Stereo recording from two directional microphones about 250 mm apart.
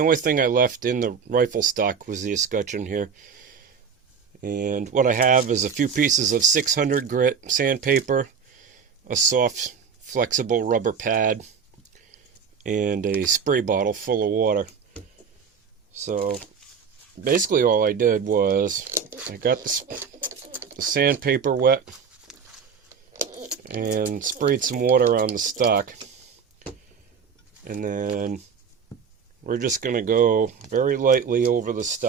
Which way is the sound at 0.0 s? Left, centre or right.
Right.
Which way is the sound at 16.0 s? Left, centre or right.
Right.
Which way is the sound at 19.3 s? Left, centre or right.
Right.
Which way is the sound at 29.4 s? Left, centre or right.
Right.